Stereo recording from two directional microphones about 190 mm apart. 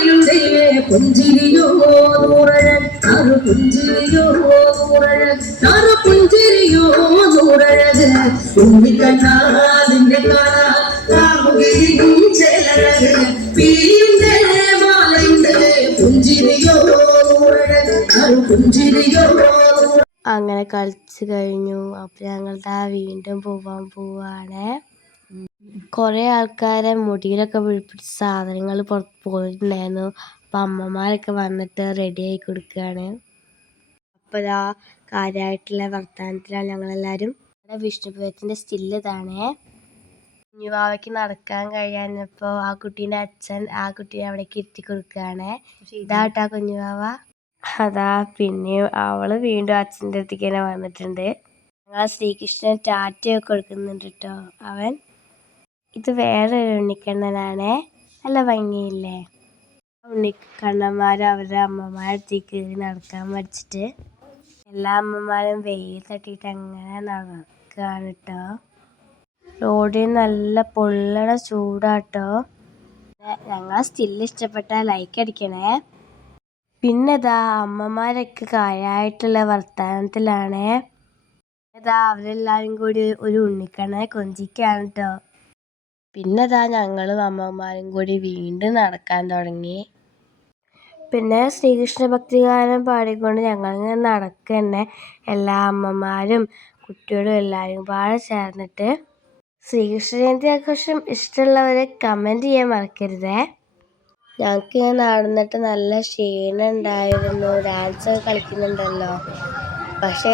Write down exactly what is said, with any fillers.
പുഞ്ചിരിയോ നൂറഴക് ആറു പുഞ്ചിരിയോ നൂറഴക് ആറു പുഞ്ചിരിയോ നൂറഴക് ഉണ്ണിക്കണ്ണാതിന്റെ കാമുകിയും ചേലഴക് പീലിന്റെ മാലയുടെ പുഞ്ചിരിയോ നൂറഴക് ആറു പുഞ്ചിരിയോ. അങ്ങനെ കളിച്ചു കഴിഞ്ഞു. അപ്പം ഞങ്ങൾ വീണ്ടും പോവാൻ പോവാണ്. കുറേ ആൾക്കാരെ മുടിയിലൊക്കെ പിടിപ്പിച്ച സാധനങ്ങൾ പുറത്ത് പോയിട്ടുണ്ടായിരുന്നു. അപ്പം അമ്മമാരൊക്കെ വന്നിട്ട് റെഡി ആയി കൊടുക്കുകയാണ്. അപ്പോൾ ഇതാ കാര്യമായിട്ടുള്ള വർത്തമാനത്തിലാണ് ഞങ്ങളെല്ലാവരും. ഇവിടെ വിഷ്ണുപുരത്തിൻ്റെ സ്റ്റില്ല് ഇതാണേ. കുഞ്ഞുവാവയ്ക്ക് നടക്കാൻ കഴിയാഞ്ഞപ്പോൾ ആ കുട്ടീൻ്റെ അച്ഛൻ ആ കുട്ടീനെ അവിടേക്ക് ഇരുത്തി കൊടുക്കുകയാണ്. ഇതാട്ടാ കുഞ്ഞുവാവ. അതാ പിന്നെയും അവൾ വീണ്ടും അച്ഛൻ്റെ അടുത്തേക്ക് തന്നെ വന്നിട്ടുണ്ട്. ഞങ്ങൾ ശ്രീകൃഷ്ണൻ ടാറ്റയൊക്കെ കൊടുക്കുന്നുണ്ട് കേട്ടോ. അവൻ ഇത് വേറൊരു ഉണ്ണിക്കണ്ണനാണേ. നല്ല ഭംഗിയില്ലേ. ഉണ്ണിക്കണ്ണന്മാർ അവരുടെ അമ്മമാരുടെ അടുത്തേക്ക് കയറി നടക്കാൻ പഠിച്ചിട്ട് എല്ലാ അമ്മമാരും വെയിൽ തട്ടിയിട്ട് അങ്ങനെ നടക്കുകയാണ് കേട്ടോ. റോഡിൽ നല്ല പൊള്ളണ ചൂടാട്ടോ. ഞങ്ങൾ സ്റ്റിൽ ഇഷ്ടപ്പെട്ടാൽ ലൈക്ക് അടിക്കണേ. പിന്നെ ഇതാ അമ്മമാരൊക്കെ കാര്യമായിട്ടുള്ള വർത്തമാനത്തിലാണ്. ഇതാ അവരെല്ലാവരും കൂടി ഒരു ഉണ്ണിക്കണ്ണനെ കൊഞ്ചിക്കാണ് കേട്ടോ. പിന്നെ ഇതാ ഞങ്ങളും അമ്മമാരും കൂടി വീണ്ടും നടക്കാൻ തുടങ്ങി. പിന്നെ ശ്രീകൃഷ്ണ ഭക്തിഗാനം പാടിക്കൊണ്ട് ഞങ്ങളിങ്ങനെ നടക്കന്നെ. എല്ലാ അമ്മമാരും കുട്ടികളും എല്ലാവരും പാടെ ചേർന്നിട്ട്. ശ്രീകൃഷ്ണ ജയന്തി ആഘോഷം ഇഷ്ടമുള്ളവരെ കമൻറ്റ് ചെയ്യാൻ മറക്കരുതേ. ഞങ്ങൾക്ക് ഇങ്ങനെ നടന്നിട്ട് നല്ല ക്ഷീണം ഉണ്ടായിരുന്നു. ഡാൻസ് ഒക്കെ കളിക്കുന്നുണ്ടല്ലോ. പക്ഷേ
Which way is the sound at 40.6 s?
15° left (ahead or behind).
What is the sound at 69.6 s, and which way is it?
A woman's voice, 15° left (ahead or behind).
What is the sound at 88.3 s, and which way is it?
Speech, 25° left (ahead or behind).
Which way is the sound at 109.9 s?
15° left (ahead or behind).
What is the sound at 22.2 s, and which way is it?
A woman's voice, 15° left (ahead or behind).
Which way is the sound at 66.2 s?
15° left (ahead or behind).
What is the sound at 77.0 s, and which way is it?
A woman's voice, 20° left (ahead or behind).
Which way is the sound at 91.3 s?
10° left (ahead or behind).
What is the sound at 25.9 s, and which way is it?
Speech, 20° left (ahead or behind).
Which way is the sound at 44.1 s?
15° left (ahead or behind).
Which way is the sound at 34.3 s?
10° left (ahead or behind).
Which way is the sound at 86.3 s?
35° left (ahead or behind).